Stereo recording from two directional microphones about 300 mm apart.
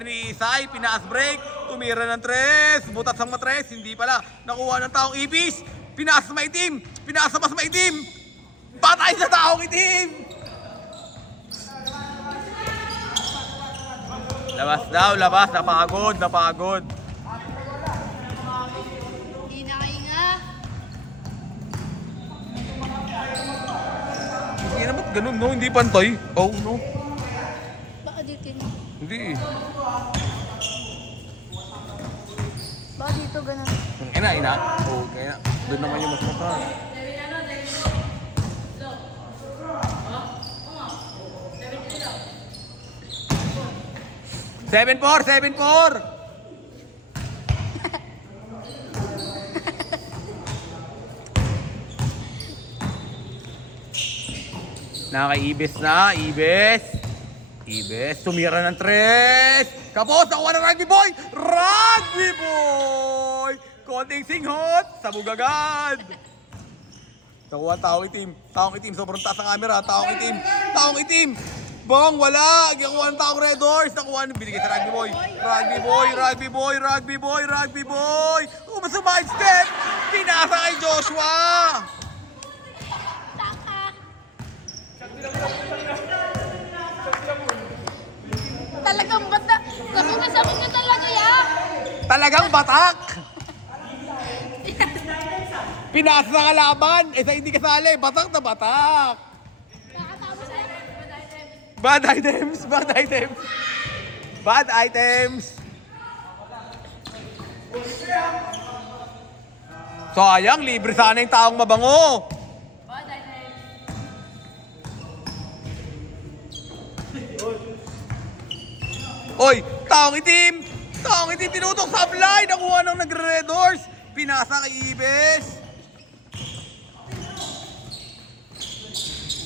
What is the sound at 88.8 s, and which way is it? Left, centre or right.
Chatter, centre.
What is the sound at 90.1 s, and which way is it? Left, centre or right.
Music, centre.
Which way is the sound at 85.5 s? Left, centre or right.
Centre.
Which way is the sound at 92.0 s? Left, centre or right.
Centre.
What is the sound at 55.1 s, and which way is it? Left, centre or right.
Speech, centre.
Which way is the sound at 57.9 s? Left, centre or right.
Centre.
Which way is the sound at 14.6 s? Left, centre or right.
Centre.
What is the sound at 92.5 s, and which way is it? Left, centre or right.
A man's voice, centre.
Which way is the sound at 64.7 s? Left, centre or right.
Centre.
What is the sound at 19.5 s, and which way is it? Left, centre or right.
Music, left.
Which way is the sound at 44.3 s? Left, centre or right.
Centre.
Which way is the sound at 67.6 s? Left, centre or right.
Centre.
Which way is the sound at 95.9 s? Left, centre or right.
Left.